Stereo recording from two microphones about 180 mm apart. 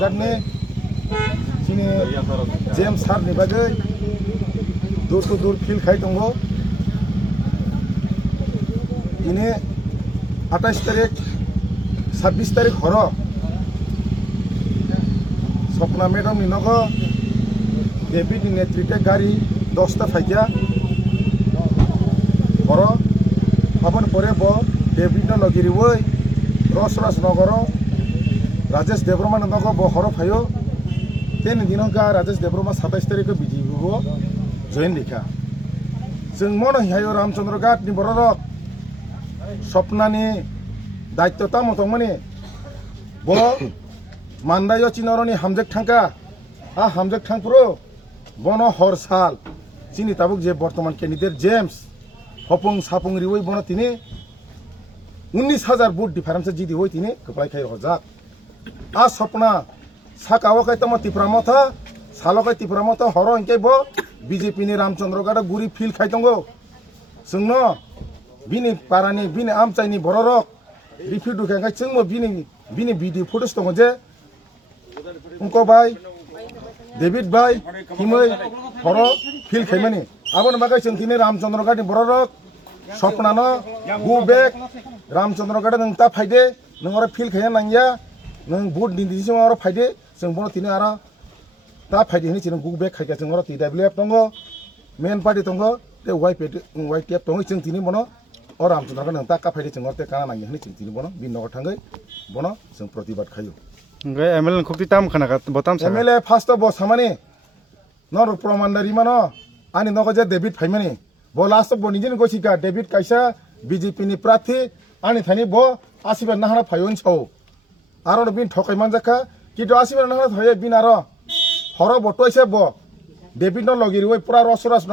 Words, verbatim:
sini James Har ni bagai dur to dur fil khai tongo ini আঠাশ তারিখ ছাব্বিশ তারিখ হর স্বপ্না ম্যাডাম নিনগ ডেভিড নেতৃত্বে গাড়ি দশটা ফাইকিয়া হর হবন পরে ব ডেভিড লগিরি ওই রসরাজ নগর রাজেশ দেবরমা নগ ব হর ফাইও তেন দিনকা রাজেশ দেবরমা সাতাইশ তারিখে বিজি হবো জয়েন লেখা जों मन हायो रामचंद्र घाटनि बररक स्वप्नानि दायित्वता मतंमनि ब मान्दायो चिनरनि हामजेक थांका आ हामजेक थांपुरो बन हर साल चिनि ताबुक जे बर्तमान कैंडिडेट जेम्स हपुं सापुं रिवै बन तिनि उन्नीस हजार वोट डिफारेंस जिदि होय तिनि कपलाय खाय हजाक आ स्वप्ना साकावकाय तम तिप्रामथा सालकाय तिप्रामथा हरो इंके ब बीजेपी नि रामचंद्र घाट गुरी फिल खायतंगो जोंनो बिनि पारानि बिनि आमचाइनि बररक रिफिउ दुखांगाय जोंबो बिनि बिनि भिडिअ फटोस दङ जे उनको भाई डेविड भाई हिमै हरो फिल खायमानि आबन बागै जों तिनि रामचंद्र घाटनि बररक स्वप्नानो गो बेक रामचंद्र घाट नों ता फायदे नों आरो फिल खायना नांगिया नों भोट दिन्दिसिम आरो फायदे जों बन तिनि आरो ता फायदे नि जों गो बेक खायगा जों आरो टिडब्ल्यूएफ दङ मेन पार्टी दङ ते वाइपेट वाइटिएफ दङ जों तिनि बन और रामचंद्र घाट नों ता का फायदे जों आरो ते काना नांगिया नि जों तिनि बन बिनगर थांगै बन जों प्रतिबाद खायो ओंगे एमएलए खक्ति ताम खानाका बताम सा एमएलए फार्स्ट अफ बसामानि नर प्रमाणदारि मानो आनि नग जे डेविड फाइमानि ब लास्ट अफ बनिजिन गसिका डेविड काइसा बीजेपी नि प्रार्थी आनि थानि ब आसिबा नाहारा फायोन छौ आरो बिन ठकाय मानजाखा किन्तु आसिबा नाहारा थये बिन आरो हर बटोइसे ब डेविड न लगिरि ओइ पुरा रसरास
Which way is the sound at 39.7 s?
15° left (ahead or behind).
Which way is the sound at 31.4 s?
15° left (ahead or behind).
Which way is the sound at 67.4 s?
15° left (ahead or behind).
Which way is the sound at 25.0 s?
15° left (ahead or behind).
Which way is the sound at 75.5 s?
15° left (ahead or behind).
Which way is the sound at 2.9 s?
20° left (ahead or behind).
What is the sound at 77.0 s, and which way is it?
Speech, 15° left (ahead or behind).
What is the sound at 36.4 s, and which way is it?
Speech, 15° left (ahead or behind).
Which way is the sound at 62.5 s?
15° left (ahead or behind).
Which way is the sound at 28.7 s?
15° left (ahead or behind).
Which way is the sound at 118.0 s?
15° left (ahead or behind).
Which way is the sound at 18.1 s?
20° left (ahead or behind).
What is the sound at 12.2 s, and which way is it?
Speech, 20° left (ahead or behind).